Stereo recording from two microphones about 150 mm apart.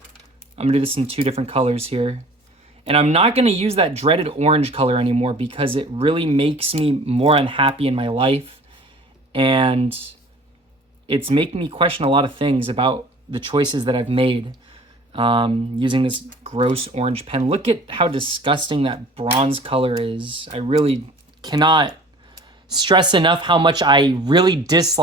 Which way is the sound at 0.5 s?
40° right (ahead or behind).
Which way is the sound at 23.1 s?
30° right (ahead or behind).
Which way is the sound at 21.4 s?
25° right (ahead or behind).